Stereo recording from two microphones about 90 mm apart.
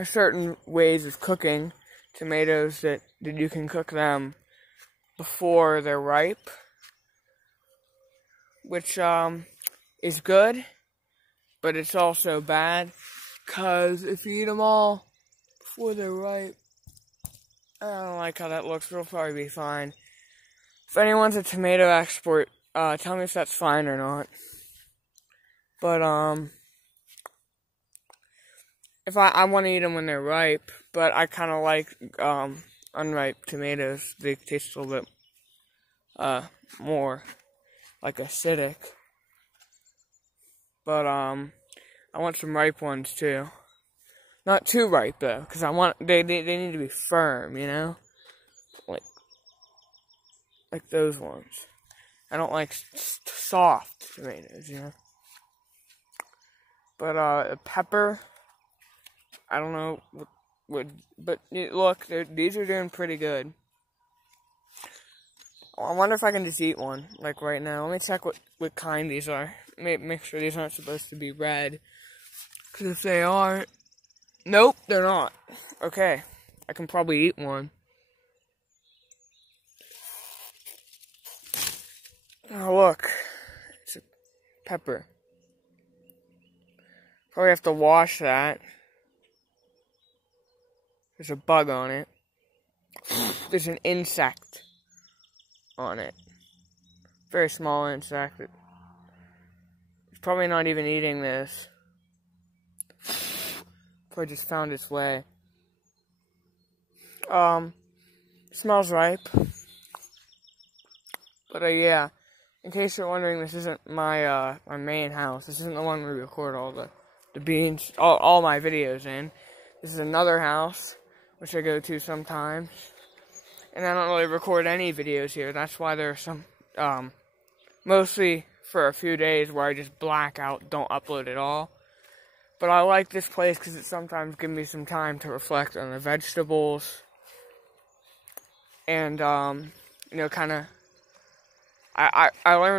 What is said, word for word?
There are certain ways of cooking tomatoes that, that you can cook them before they're ripe, which um, is good, but it's also bad, because if you eat them all before they're ripe, I don't like how that looks, but it'll probably be fine. If anyone's a tomato expert, uh, tell me if that's fine or not. But, um... If I, I want to eat them when they're ripe, but I kind of like um, unripe tomatoes. They taste a little bit uh, more like acidic. But um, I want some ripe ones too. Not too ripe though, because I want they, they they need to be firm, you know, like like those ones. I don't like soft tomatoes, you know. But uh, pepper. I don't know what, what but look, these are doing pretty good. I wonder if I can just eat one, like right now. Let me check what, what kind these are. Make, make sure these aren't supposed to be red. Because if they are, nope, they're not. Okay, I can probably eat one. Oh, look, it's a pepper. Probably have to wash that. There's a bug on it. There's an insect on it. Very small insect. It's probably not even eating this. Probably just found its way. Um, smells ripe. But uh, yeah, in case you're wondering, this isn't my uh my main house. This isn't the one we record all the the beans, all all my videos in. This is another house, which I go to sometimes, and I don't really record any videos here. That's why there are some, um, mostly for a few days where I just black out, don't upload at all. But I like this place because it sometimes gives me some time to reflect on the vegetables, and, um, you know, kind of, I, I, I learned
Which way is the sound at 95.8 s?
55° left (ahead or behind).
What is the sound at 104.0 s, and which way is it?
Speech, 40° left (ahead or behind).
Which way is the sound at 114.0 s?
20° left (ahead or behind).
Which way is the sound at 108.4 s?
50° left (ahead or behind).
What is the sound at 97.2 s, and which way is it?
Speech, 40° left (ahead or behind).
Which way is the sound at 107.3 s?
35° left (ahead or behind).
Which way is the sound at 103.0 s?
70° left (ahead or behind).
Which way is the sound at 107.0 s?
45° left (ahead or behind).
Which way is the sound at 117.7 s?
80° left.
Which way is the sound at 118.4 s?
35° left (ahead or behind).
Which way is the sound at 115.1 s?
35° left (ahead or behind).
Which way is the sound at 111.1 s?
30° left (ahead or behind).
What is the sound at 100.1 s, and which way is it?
Speech, 55° left (ahead or behind).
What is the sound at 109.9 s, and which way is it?
Chirp, 30° left (ahead or behind).